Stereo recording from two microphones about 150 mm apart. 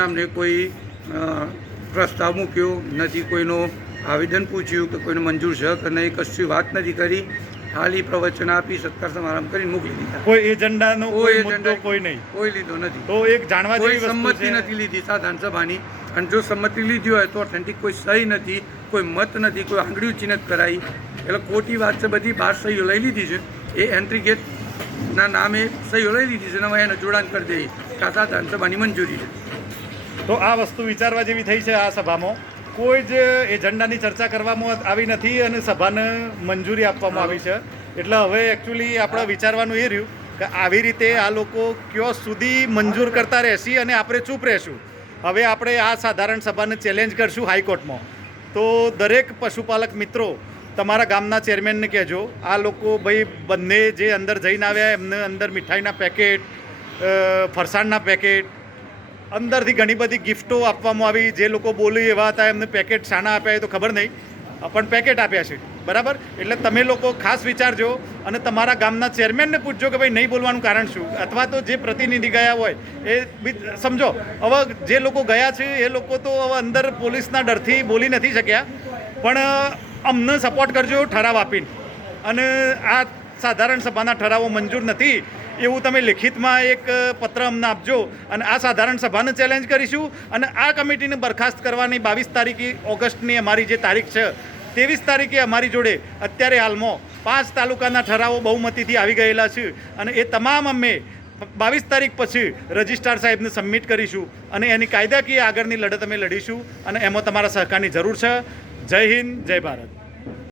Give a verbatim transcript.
અમને કોઈ પ્રસ્તાવ મૂક્યો નથી, કોઈનો આવેદન પૂછ્યું કે કોઈને મંજૂર છે કે નહીં, કશી વાત નથી કરી. ખાલી પ્રવચન આપી સત્કાર સમારંભ કરીને મોકલી દીધા. કોઈ એજન્ડાનો કોઈ એજન્ડા કોઈ નહીં, કોઈ લીધો નથી. તો એક જાણવા જેવી સંમતિ નથી લીધી વિધાનસભાની. અને જો સંમતિ લીધી હોય તો ઓથેન્ટિક કોઈ સહી નથી, કોઈ મત નથી, કોઈ આંગળી ઉંચી નથી કરાઈ. એટલે ખોટી વાત છે બધી. બાર સહીઓ લઈ લીધી છે, એ એન્ટ્રી ગેટના નામે સહીઓ લઈ લીધી છે અને એને જોડાણ કરી દે કાતા વિધાનસભાની મંજૂરી છે. તો આ વસ્તુ વિચારવા જેવી થઈ છે. આ સભામાં કોઈ જ એજન્ડાની ચર્ચા કરવામાં આવી નથી અને સભાને મંજૂરી આપવામાં આવી છે. એટલે હવે એકચ્યુઅલી આપણે વિચારવાનું એ રહ્યું કે આવી રીતે આ લોકો ક્યાં સુધી મંજૂર કરતા રહેશે અને આપણે ચૂપ રહેશું. હવે આપણે આ સાધારણ સભાને ચેલેન્જ કરશું હાઈકોર્ટમાં. તો દરેક પશુપાલક મિત્રો તમારા ગામના ચેરમેનને કહેજો, આ લોકો ભાઈ બંને જે અંદર જઈને આવ્યા એમને અંદર મીઠાઈના પેકેટ, ફરસાણના પેકેટ, અંદરથી ઘણી બધી ગિફ્ટો આપવામાં આવી. જે લોકો બોલી એવા હતા એમને પેકેટ શાના આપ્યા એ તો ખબર નહીં, પણ પેકેટ આપ્યા છે, બરાબર. એટલે તમે લોકો ખાસ વિચારજો અને તમારા ગામના ચેરમેનને પૂછજો કે ભાઈ નહીં બોલવાનું કારણ શું, અથવા તો જે પ્રતિનિધિ ગયા હોય એ સમજો. હવે જે લોકો ગયા છે એ લોકો તો હવે અંદર પોલીસના ડરથી બોલી નથી શક્યા, પણ અમને સપોર્ટ કરજો ઠરાવ આપીને. અને આ સાધારણ સભાના ઠરાવો મંજૂર નથી એવું તમે લિખિતમાં એક પત્ર અમને આપજો અને આ સાધારણ સભાને ચેલેન્જ કરીશું. અને આ કમિટીને બરખાસ્ત કરવાની બાવીસ તારીખે ઓગસ્ટની અમારી જે તારીખ છે, ત્રેવીસ તારીખે અમારી જોડે અત્યારે હાલમાં પાંચ તાલુકાના ઠરાવો બહુમતીથી આવી ગયેલા છે અને એ તમામ અમે બાવીસ તારીખ પછી રજિસ્ટ્રાર સાહેબને સબમિટ કરીશું અને એની કાયદાકીય આગળની લડત અમે લડીશું અને એમાં તમારા સહકારની જરૂર છે. જય હિન્દ, જય ભારત.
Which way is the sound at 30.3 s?
10° right (ahead or behind).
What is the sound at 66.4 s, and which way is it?
A man's voice, centre (ahead or behind).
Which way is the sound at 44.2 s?
Centre (ahead or behind).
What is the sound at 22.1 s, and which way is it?
A man's voice, 15° left (ahead or behind).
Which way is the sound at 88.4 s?
5° left (ahead or behind).